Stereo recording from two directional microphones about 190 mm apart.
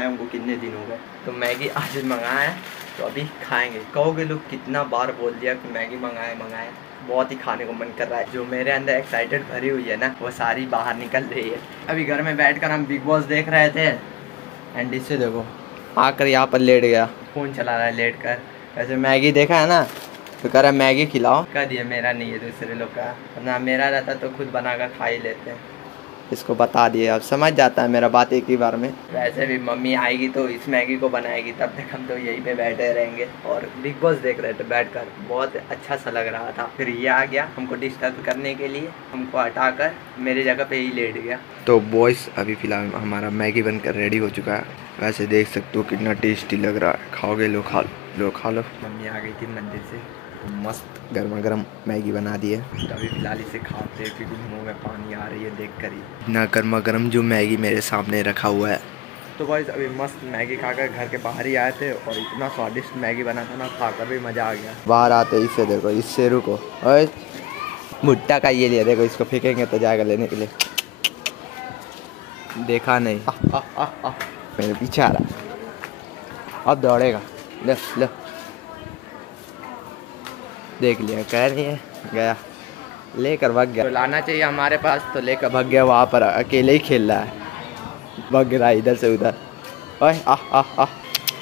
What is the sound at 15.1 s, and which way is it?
Speech, 40° right (ahead or behind).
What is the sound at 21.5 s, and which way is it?
A man's voice, 15° right (ahead or behind).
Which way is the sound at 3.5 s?
10° right (ahead or behind).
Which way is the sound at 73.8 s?
20° right (ahead or behind).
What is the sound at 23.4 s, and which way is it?
Speech, 15° right (ahead or behind).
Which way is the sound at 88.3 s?
5° left (ahead or behind).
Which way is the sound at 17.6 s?
15° right (ahead or behind).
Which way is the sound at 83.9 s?
20° right (ahead or behind).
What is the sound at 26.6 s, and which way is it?
Speech, 5° left (ahead or behind).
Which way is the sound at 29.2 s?
15° right (ahead or behind).